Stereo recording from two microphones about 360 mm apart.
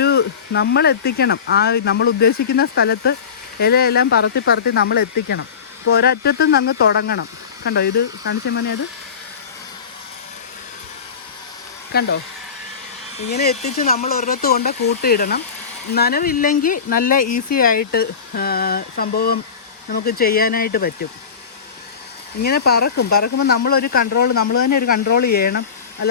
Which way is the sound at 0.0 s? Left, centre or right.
Left.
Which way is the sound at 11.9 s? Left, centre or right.
Left.